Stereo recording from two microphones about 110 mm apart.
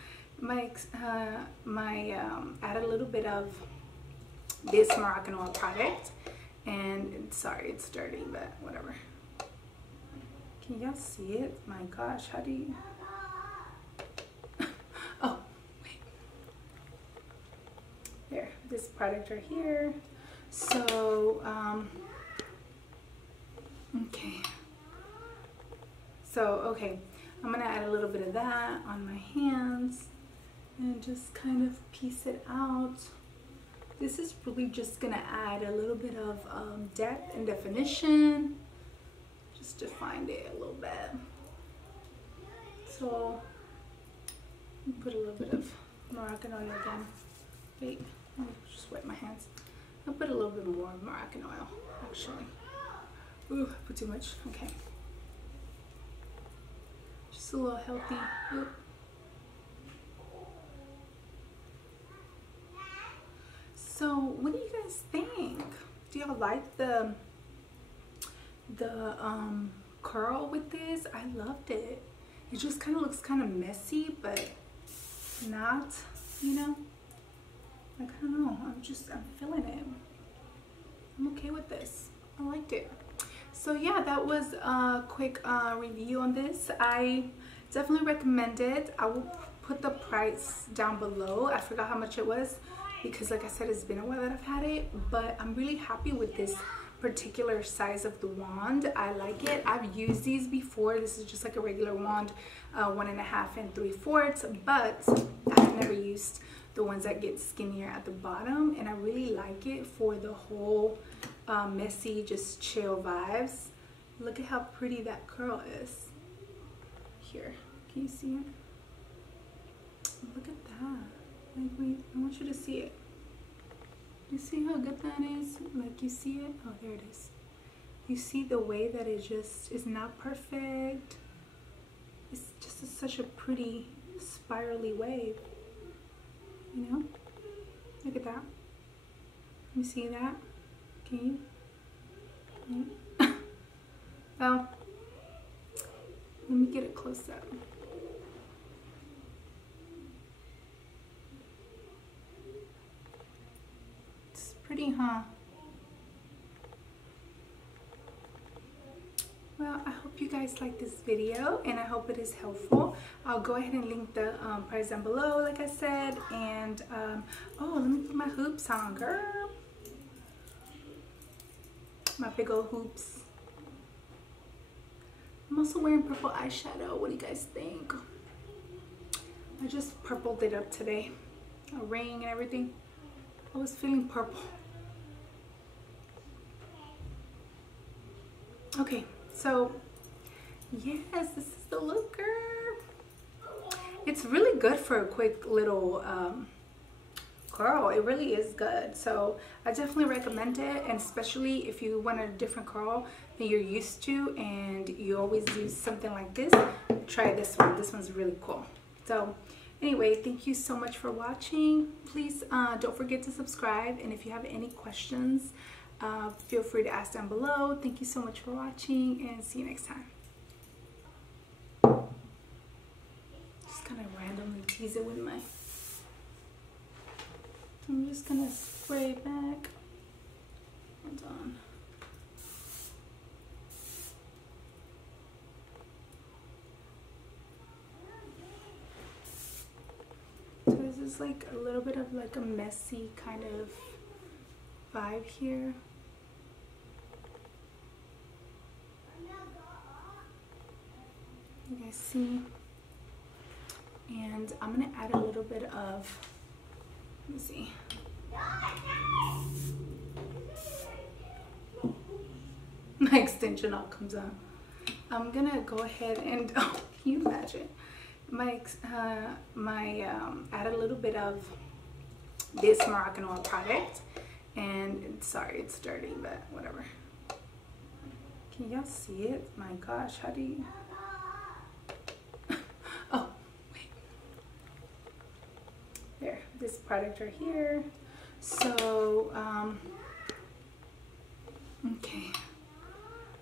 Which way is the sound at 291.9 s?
Centre (ahead or behind).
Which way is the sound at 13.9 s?
Centre (ahead or behind).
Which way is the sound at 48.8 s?
Centre (ahead or behind).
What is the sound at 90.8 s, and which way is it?
A woman's voice, 5° left (ahead or behind).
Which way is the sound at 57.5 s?
10° left (ahead or behind).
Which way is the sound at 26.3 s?
5° left (ahead or behind).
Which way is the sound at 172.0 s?
5° left (ahead or behind).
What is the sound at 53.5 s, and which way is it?
A woman's voice, 5° left (ahead or behind).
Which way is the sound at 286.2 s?
5° left (ahead or behind).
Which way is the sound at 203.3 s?
5° left (ahead or behind).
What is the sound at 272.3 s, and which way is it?
Speech, 5° left (ahead or behind).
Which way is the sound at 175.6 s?
Centre (ahead or behind).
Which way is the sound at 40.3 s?
Centre (ahead or behind).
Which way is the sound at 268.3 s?
10° left (ahead or behind).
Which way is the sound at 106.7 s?
5° left (ahead or behind).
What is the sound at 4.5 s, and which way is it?
Speech, 5° left (ahead or behind).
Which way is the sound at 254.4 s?
Centre (ahead or behind).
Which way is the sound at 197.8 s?
5° left (ahead or behind).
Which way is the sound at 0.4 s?
10° left (ahead or behind).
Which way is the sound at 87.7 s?
10° left (ahead or behind).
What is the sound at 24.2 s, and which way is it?
A woman's voice, centre (ahead or behind).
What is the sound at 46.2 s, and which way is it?
Speech, 15° left (ahead or behind).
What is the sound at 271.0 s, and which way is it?
A woman's voice, 10° left (ahead or behind).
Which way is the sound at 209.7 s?
15° left (ahead or behind).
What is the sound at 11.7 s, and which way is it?
A woman's voice, 10° left (ahead or behind).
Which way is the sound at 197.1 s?
Centre (ahead or behind).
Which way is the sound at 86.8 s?
25° left (ahead or behind).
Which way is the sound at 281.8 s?
Centre (ahead or behind).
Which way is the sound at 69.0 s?
5° left (ahead or behind).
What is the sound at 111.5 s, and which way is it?
Speech, 5° left (ahead or behind).